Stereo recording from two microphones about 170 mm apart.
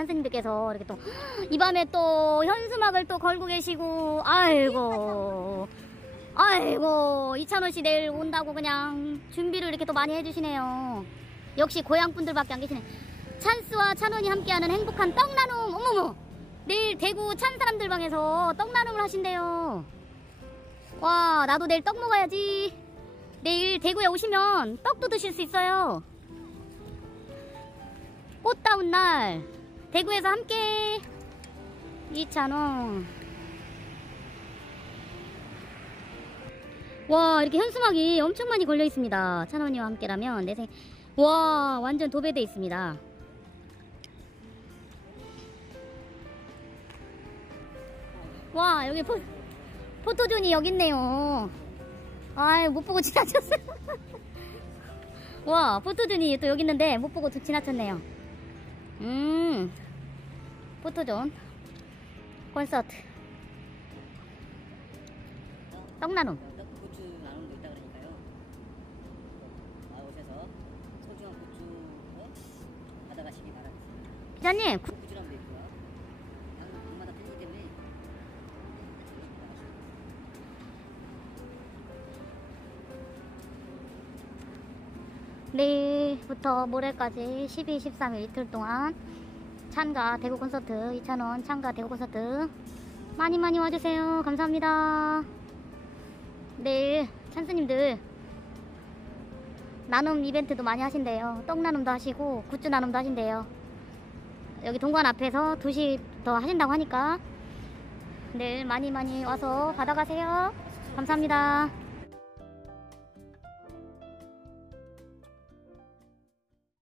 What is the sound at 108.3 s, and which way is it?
A woman's voice, centre (ahead or behind).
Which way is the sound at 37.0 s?
5° left (ahead or behind).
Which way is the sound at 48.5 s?
10° left (ahead or behind).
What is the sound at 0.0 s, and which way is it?
A woman's voice, 5° left (ahead or behind).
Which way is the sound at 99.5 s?
5° right (ahead or behind).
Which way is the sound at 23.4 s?
5° left (ahead or behind).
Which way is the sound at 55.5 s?
5° left (ahead or behind).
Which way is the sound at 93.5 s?
Centre (ahead or behind).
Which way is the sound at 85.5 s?
5° right (ahead or behind).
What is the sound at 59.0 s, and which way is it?
Speech, 5° left (ahead or behind).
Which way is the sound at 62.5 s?
5° left (ahead or behind).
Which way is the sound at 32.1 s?
10° left (ahead or behind).